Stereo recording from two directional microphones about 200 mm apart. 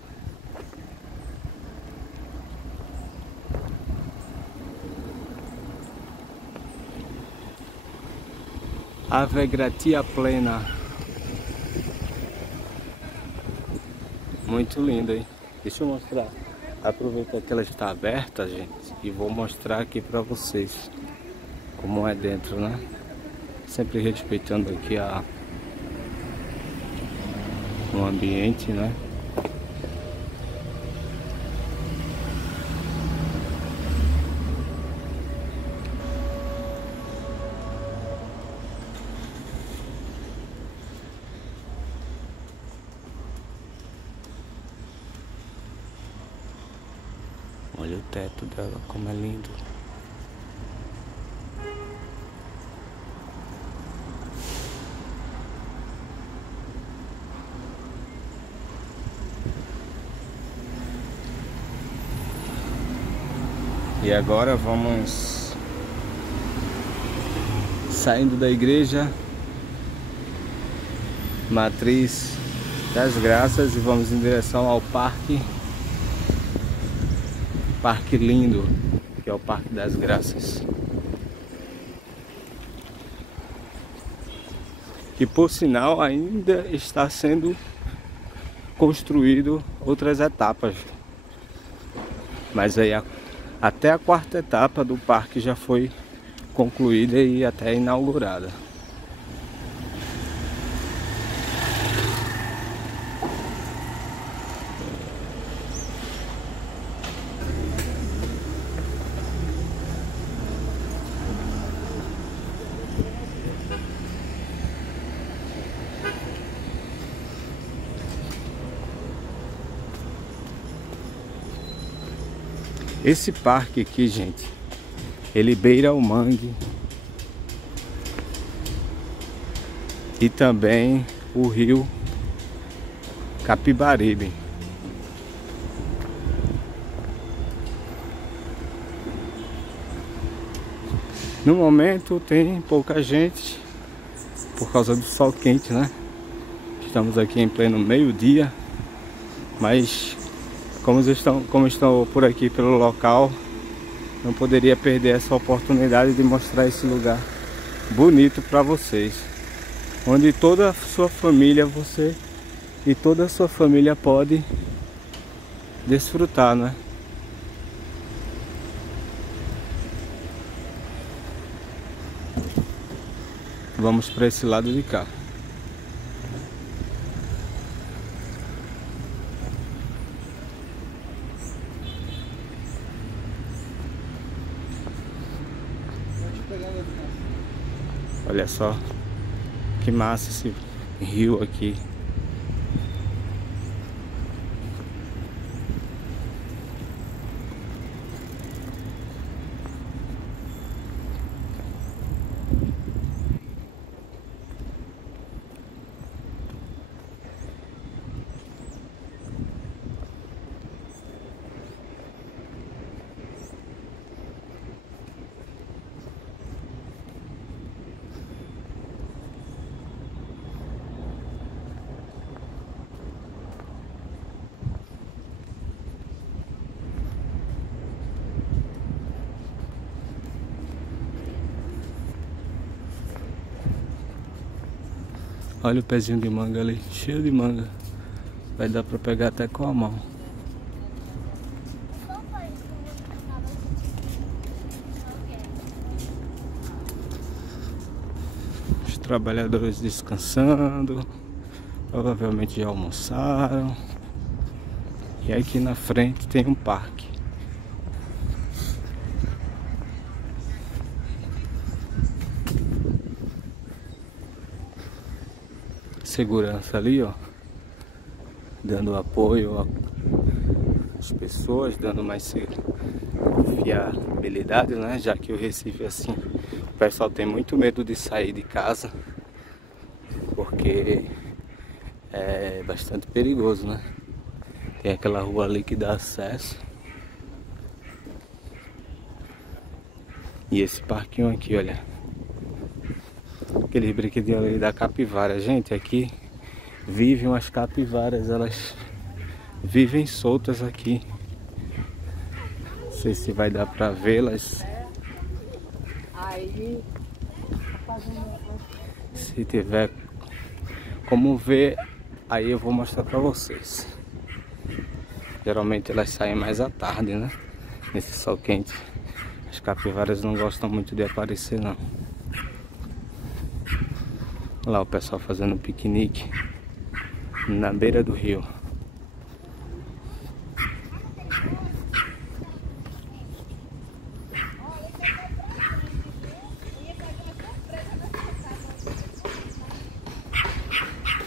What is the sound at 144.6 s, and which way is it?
Speech, centre (ahead or behind).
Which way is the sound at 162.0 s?
20° left (ahead or behind).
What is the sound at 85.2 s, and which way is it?
Speech, centre (ahead or behind).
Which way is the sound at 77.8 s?
Centre (ahead or behind).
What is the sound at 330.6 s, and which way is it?
Dog, 15° left (ahead or behind).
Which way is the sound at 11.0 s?
45° left (ahead or behind).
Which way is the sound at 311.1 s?
5° right (ahead or behind).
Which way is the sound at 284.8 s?
Centre (ahead or behind).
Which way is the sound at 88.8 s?
Centre (ahead or behind).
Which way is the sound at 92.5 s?
5° left (ahead or behind).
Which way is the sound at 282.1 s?
15° right (ahead or behind).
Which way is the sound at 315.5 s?
5° left (ahead or behind).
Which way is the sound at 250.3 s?
Centre (ahead or behind).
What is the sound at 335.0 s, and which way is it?
Dog, 35° left (ahead or behind).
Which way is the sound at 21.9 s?
10° right (ahead or behind).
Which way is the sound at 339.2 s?
35° right (ahead or behind).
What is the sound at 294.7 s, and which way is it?
Speech, centre (ahead or behind).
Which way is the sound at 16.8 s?
15° left (ahead or behind).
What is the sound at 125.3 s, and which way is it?
Speech, 5° left (ahead or behind).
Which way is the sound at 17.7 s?
5° left (ahead or behind).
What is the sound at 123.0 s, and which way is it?
Speech, centre (ahead or behind).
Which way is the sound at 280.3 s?
10° right (ahead or behind).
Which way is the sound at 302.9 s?
15° left (ahead or behind).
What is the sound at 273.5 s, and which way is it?
Speech, 10° left (ahead or behind).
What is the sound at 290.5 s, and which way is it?
Speech, 5° left (ahead or behind).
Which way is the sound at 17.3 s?
25° left (ahead or behind).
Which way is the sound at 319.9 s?
5° right (ahead or behind).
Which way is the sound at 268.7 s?
10° right (ahead or behind).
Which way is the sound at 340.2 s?
35° left (ahead or behind).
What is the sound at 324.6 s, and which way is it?
Speech, centre (ahead or behind).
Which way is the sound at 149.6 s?
Centre (ahead or behind).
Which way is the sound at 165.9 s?
10° right (ahead or behind).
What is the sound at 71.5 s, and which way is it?
Speech, centre (ahead or behind).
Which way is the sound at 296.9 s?
10° left (ahead or behind).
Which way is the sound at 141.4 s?
5° left (ahead or behind).